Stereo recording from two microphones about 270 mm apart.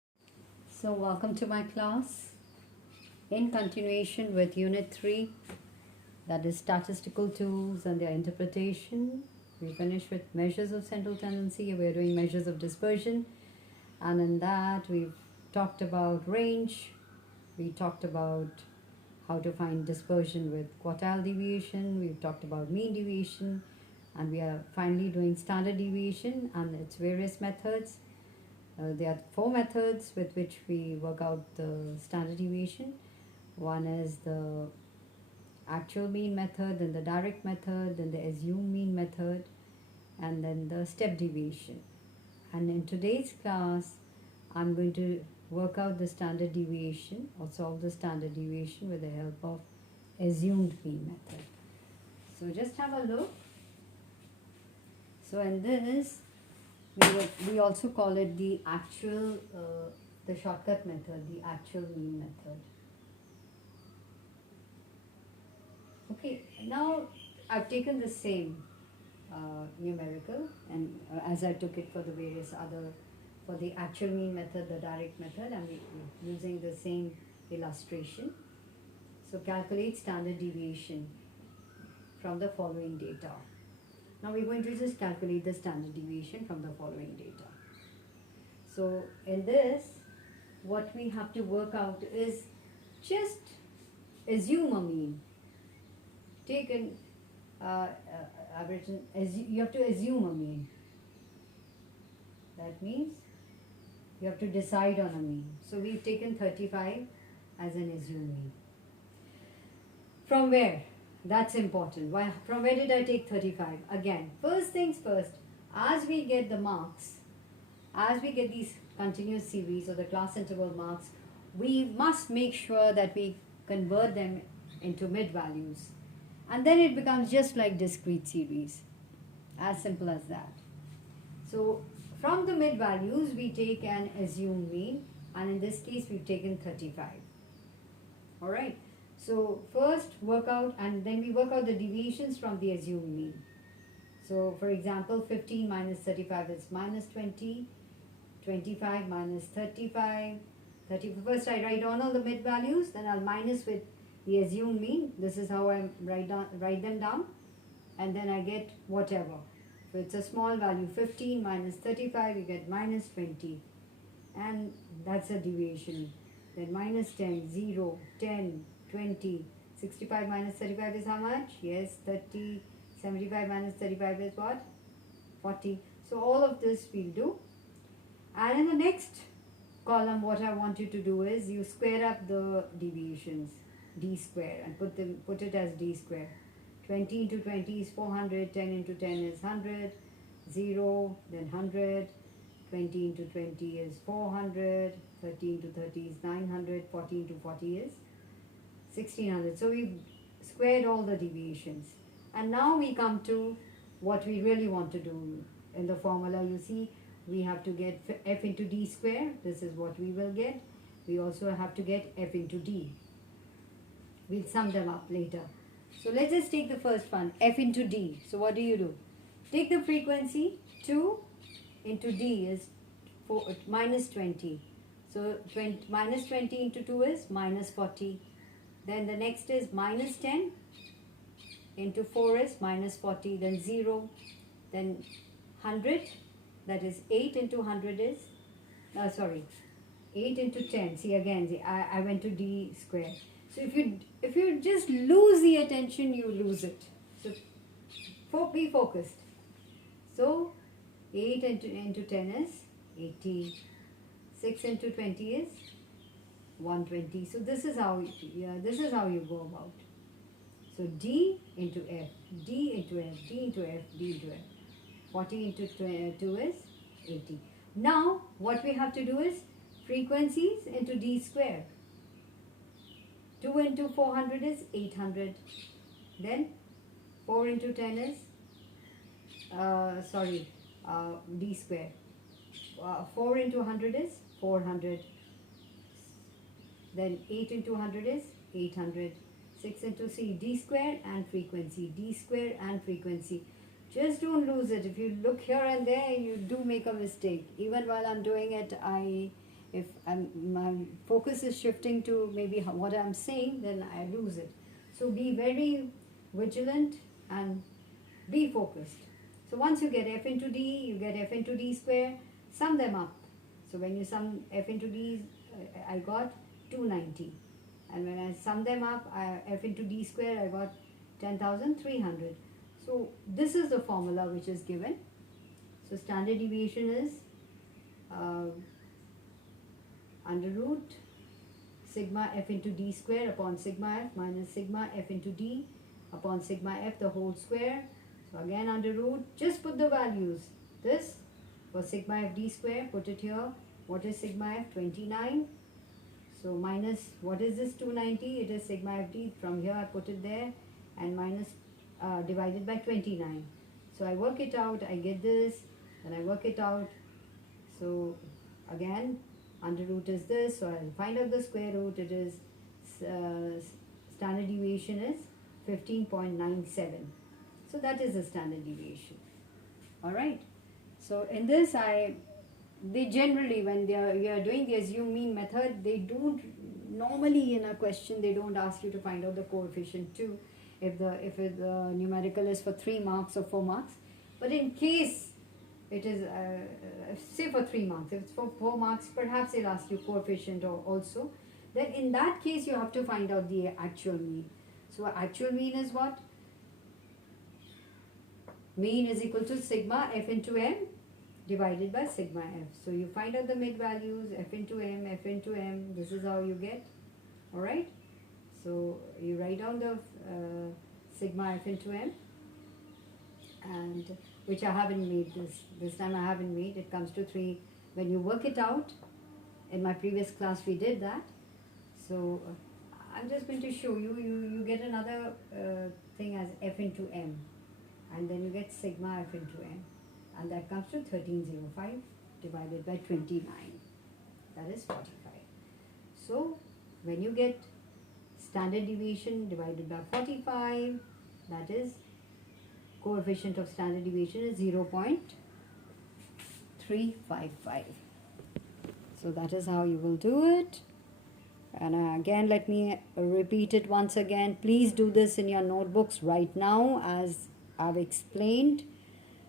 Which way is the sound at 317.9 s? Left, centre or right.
Left.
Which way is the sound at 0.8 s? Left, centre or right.
Left.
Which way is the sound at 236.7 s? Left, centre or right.
Left.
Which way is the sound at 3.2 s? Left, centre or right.
Left.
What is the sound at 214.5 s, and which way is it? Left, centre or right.
A woman's voice, left.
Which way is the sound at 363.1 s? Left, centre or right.
Left.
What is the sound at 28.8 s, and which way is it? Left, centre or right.
Speech, left.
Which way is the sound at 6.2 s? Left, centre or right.
Left.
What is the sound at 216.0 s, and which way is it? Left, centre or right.
A woman's voice, left.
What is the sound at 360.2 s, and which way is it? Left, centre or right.
Speech, left.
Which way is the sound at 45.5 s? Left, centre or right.
Left.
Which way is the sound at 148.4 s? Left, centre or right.
Left.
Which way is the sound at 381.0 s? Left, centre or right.
Left.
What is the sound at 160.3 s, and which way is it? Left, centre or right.
A woman's voice, left.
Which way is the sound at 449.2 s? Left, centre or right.
Left.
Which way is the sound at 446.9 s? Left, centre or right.
Left.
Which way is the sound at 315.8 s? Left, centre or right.
Left.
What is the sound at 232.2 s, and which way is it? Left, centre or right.
A woman's voice, left.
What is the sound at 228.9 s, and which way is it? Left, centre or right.
A woman's voice, left.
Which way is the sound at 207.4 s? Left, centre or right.
Left.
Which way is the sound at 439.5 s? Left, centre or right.
Left.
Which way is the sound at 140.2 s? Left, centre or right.
Left.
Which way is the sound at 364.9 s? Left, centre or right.
Left.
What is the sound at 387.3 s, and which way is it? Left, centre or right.
Speech, left.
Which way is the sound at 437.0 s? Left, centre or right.
Left.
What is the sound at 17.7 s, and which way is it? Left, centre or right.
Speech, left.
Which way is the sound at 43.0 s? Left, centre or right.
Centre.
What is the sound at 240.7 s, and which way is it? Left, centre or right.
A woman's voice, left.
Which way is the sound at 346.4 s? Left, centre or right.
Left.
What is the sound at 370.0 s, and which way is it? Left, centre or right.
Speech, left.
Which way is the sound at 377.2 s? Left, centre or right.
Left.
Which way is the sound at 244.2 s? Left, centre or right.
Left.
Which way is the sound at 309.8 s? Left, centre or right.
Left.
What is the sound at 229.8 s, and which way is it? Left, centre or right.
A woman's voice, left.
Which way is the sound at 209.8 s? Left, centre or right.
Left.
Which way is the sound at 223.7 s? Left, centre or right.
Left.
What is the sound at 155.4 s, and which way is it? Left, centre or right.
A woman's voice, left.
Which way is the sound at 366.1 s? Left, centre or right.
Left.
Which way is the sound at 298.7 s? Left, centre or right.
Left.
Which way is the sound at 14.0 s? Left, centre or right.
Centre.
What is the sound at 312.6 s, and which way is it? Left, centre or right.
A woman's voice, left.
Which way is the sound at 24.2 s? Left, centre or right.
Centre.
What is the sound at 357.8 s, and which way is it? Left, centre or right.
Speech, left.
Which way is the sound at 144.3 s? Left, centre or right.
Left.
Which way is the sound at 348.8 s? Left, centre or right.
Left.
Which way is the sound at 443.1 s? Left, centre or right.
Left.